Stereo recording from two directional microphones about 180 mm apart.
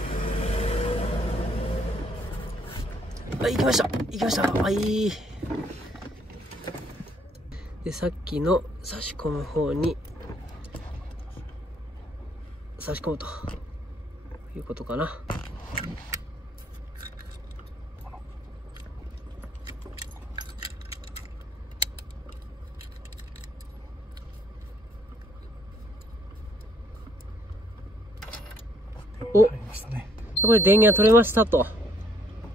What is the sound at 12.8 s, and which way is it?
Speech, 5° right (ahead or behind).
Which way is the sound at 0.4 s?
35° left (ahead or behind).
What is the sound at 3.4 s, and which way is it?
Speech, centre (ahead or behind).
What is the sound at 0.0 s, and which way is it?
Vehicle, 45° left (ahead or behind).